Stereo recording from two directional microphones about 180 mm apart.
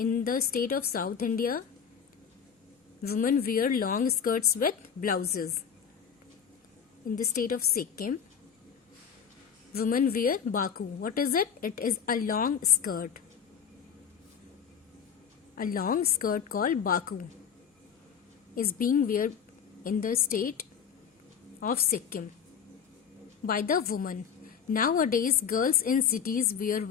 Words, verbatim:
In the state of South India, women wear long skirts with blouses. In the state of Sikkim, women wear baku. What is it? It is a long skirt. A long skirt called baku is being worn in the state of Sikkim by the woman. Nowadays, girls in cities wear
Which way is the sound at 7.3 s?
55° left (ahead or behind).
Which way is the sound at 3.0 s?
55° left (ahead or behind).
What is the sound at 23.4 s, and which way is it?
A woman's voice, 55° left (ahead or behind).